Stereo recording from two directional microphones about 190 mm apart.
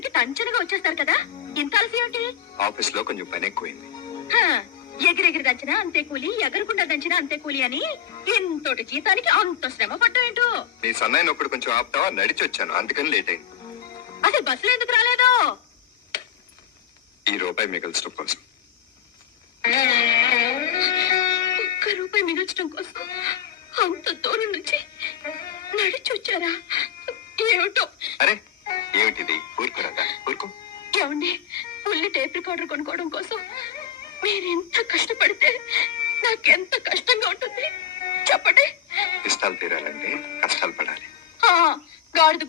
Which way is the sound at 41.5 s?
20° left (ahead or behind).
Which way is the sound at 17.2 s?
20° left (ahead or behind).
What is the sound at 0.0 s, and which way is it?
Music, 20° left (ahead or behind).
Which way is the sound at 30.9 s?
20° left (ahead or behind).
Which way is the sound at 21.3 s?
20° left (ahead or behind).